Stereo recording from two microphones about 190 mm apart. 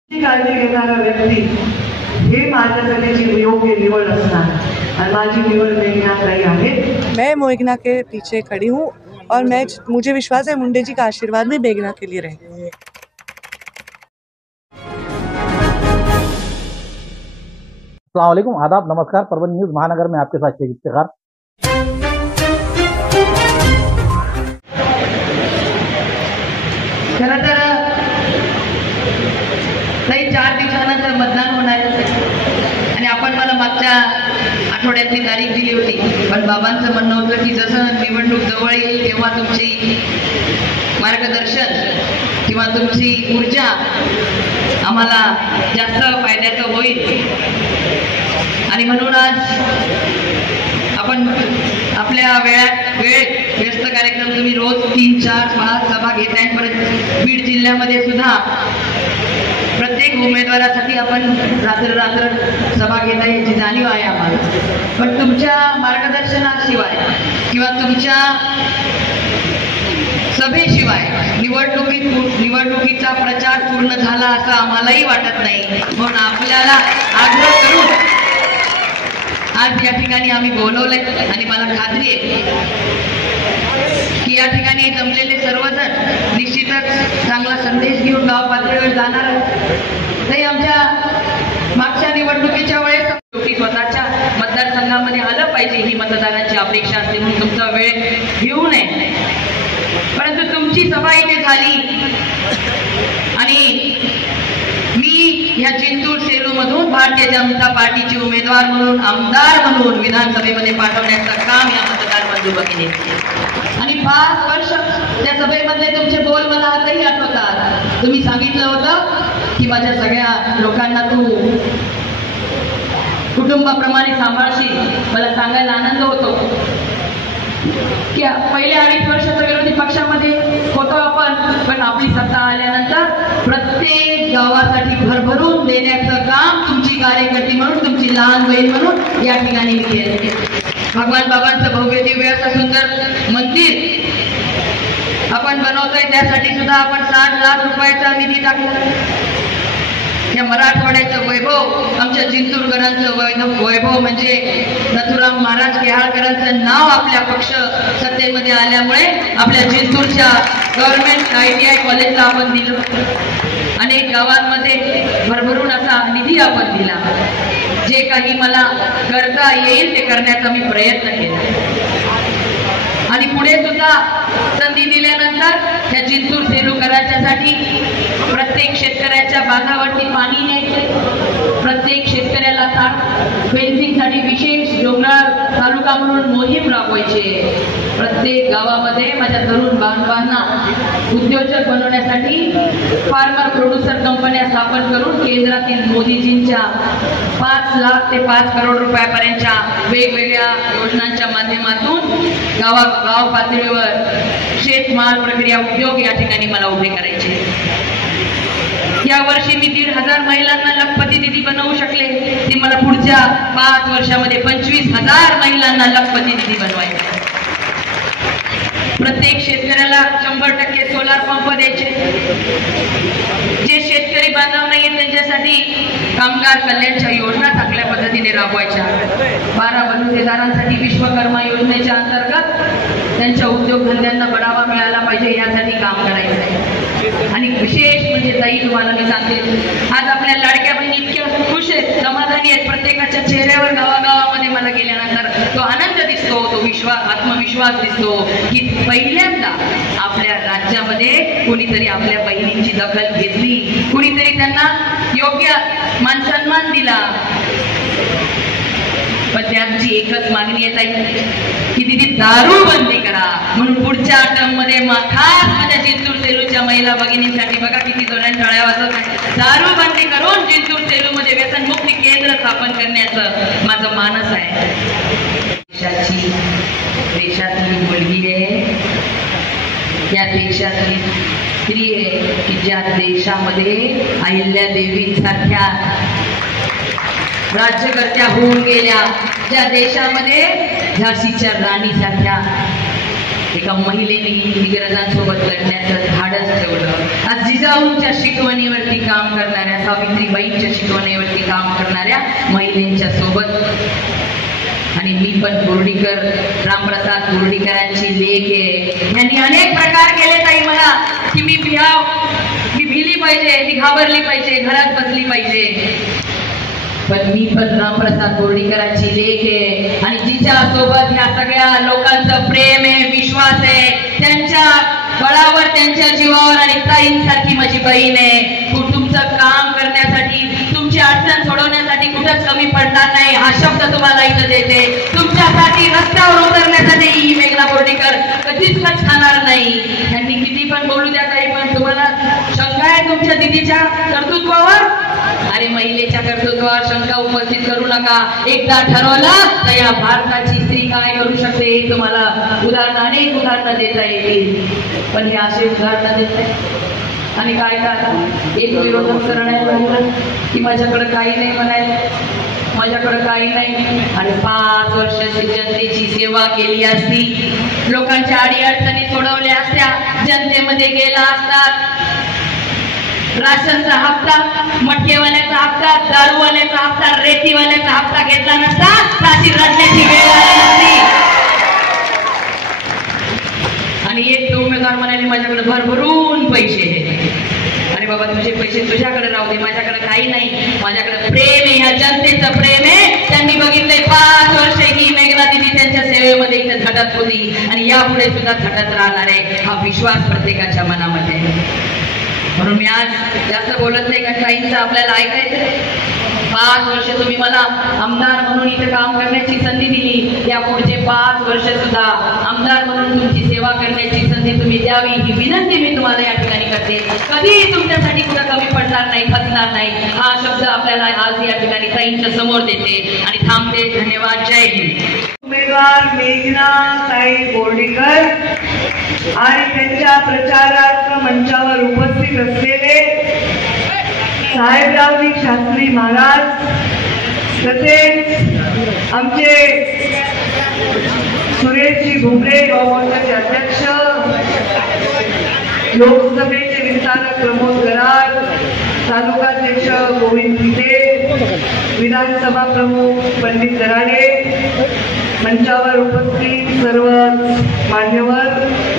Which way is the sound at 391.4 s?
15° right (ahead or behind).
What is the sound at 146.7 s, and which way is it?
Speech, 20° right (ahead or behind).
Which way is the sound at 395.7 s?
15° right (ahead or behind).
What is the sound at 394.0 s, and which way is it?
Music, 15° right (ahead or behind).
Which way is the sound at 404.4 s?
10° right (ahead or behind).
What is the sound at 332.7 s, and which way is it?
A man's voice, 10° right (ahead or behind).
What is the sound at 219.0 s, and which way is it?
A man's voice, 20° right (ahead or behind).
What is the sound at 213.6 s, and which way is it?
A man's voice, 20° right (ahead or behind).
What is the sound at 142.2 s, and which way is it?
Speech, 15° right (ahead or behind).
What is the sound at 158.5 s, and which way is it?
Speech, 20° right (ahead or behind).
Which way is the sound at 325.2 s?
15° right (ahead or behind).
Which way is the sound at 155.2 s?
20° right (ahead or behind).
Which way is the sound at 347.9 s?
20° right (ahead or behind).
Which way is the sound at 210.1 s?
20° right (ahead or behind).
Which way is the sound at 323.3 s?
10° right (ahead or behind).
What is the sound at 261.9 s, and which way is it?
A woman's voice, 20° right (ahead or behind).